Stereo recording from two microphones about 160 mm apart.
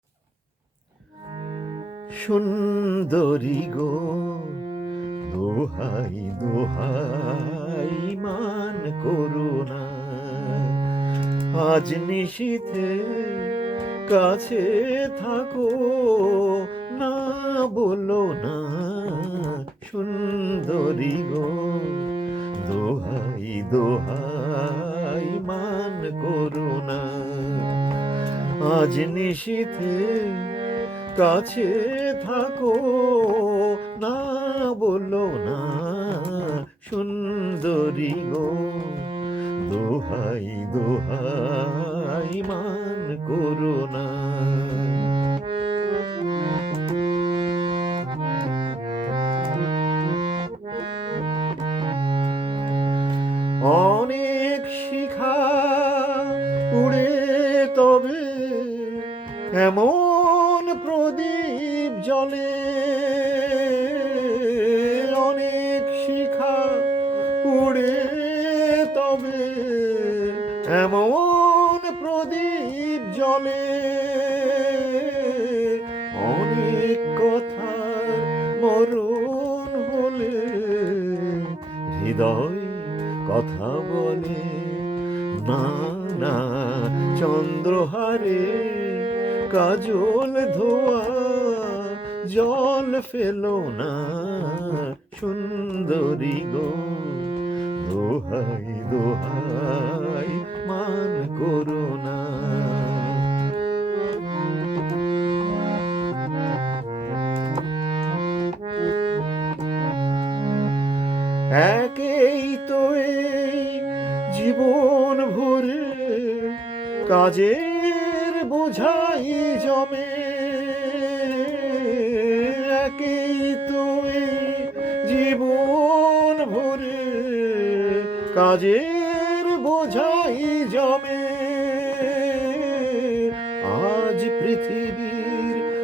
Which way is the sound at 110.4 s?
30° right (ahead or behind).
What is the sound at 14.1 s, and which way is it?
Music, 10° left (ahead or behind).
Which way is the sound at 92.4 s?
10° left (ahead or behind).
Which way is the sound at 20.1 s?
40° right (ahead or behind).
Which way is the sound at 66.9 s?
35° right (ahead or behind).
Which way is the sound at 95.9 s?
10° left (ahead or behind).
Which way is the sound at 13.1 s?
35° right (ahead or behind).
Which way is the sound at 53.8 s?
10° left (ahead or behind).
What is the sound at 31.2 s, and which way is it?
Music, 10° left (ahead or behind).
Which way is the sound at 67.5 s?
15° left (ahead or behind).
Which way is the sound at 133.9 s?
10° left (ahead or behind).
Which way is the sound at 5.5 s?
10° left (ahead or behind).